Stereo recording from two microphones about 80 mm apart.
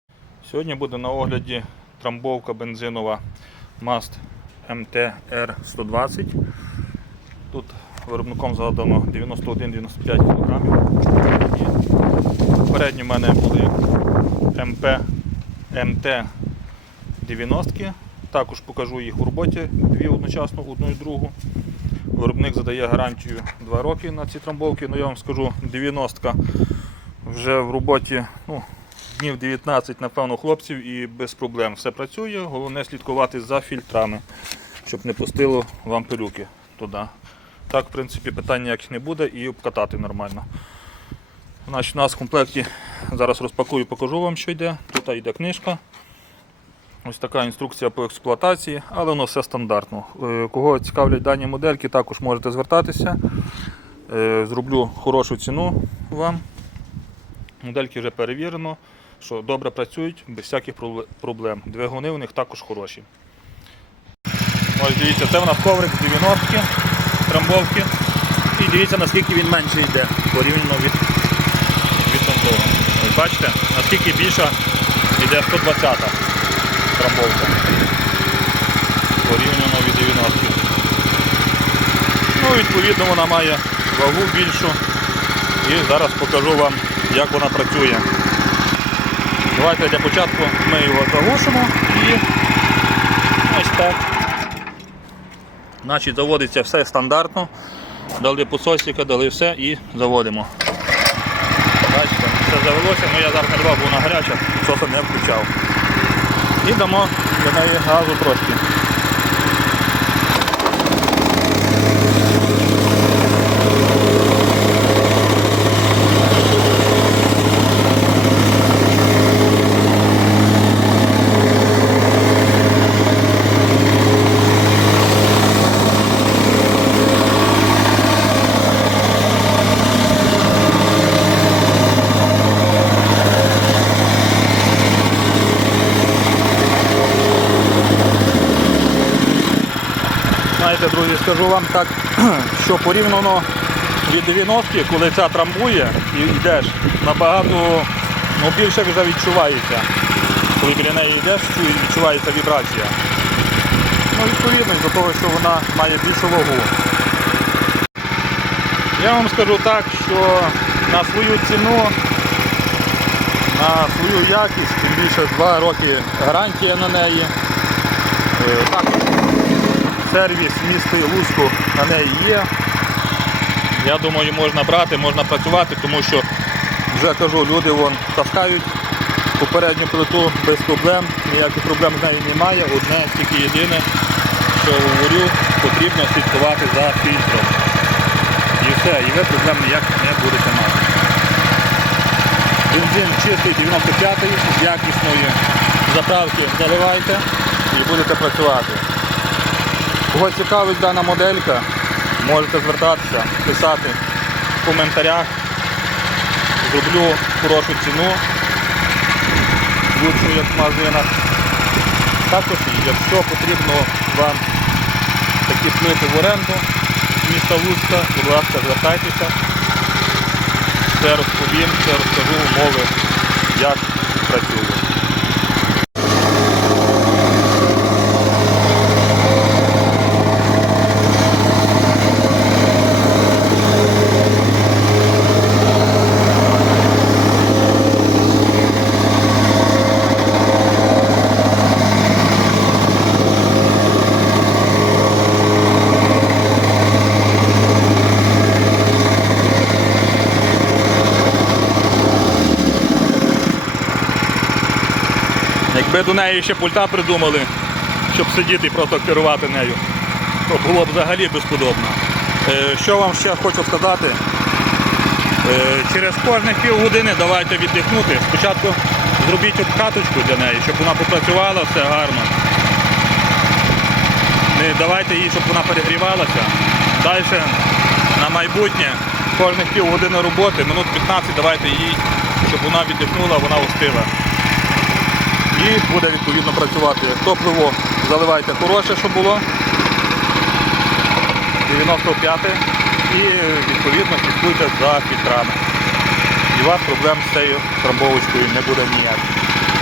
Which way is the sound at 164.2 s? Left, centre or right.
Right.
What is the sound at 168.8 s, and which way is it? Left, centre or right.
Jackhammer, centre.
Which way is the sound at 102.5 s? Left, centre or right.
Right.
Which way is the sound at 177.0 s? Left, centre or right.
Right.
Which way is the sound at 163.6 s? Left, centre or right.
Right.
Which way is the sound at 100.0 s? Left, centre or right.
Right.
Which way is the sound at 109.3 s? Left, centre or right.
Centre.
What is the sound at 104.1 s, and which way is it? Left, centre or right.
Speech, right.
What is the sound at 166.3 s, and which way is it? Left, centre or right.
Speech, right.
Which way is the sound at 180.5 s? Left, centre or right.
Right.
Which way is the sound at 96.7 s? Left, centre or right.
Right.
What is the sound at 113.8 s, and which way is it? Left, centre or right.
Vehicle, centre.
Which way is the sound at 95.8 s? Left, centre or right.
Right.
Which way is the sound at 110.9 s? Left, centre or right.
Right.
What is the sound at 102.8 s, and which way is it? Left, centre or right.
Speech, centre.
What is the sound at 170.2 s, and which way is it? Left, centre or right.
Speech, right.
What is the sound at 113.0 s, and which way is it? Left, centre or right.
Vehicle, right.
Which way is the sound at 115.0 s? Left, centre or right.
Centre.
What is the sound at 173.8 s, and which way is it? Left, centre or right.
Speech, centre.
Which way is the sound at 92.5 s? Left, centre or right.
Centre.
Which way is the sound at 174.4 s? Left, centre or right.
Centre.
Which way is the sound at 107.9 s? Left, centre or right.
Centre.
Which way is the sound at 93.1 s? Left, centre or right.
Centre.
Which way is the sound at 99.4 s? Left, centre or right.
Right.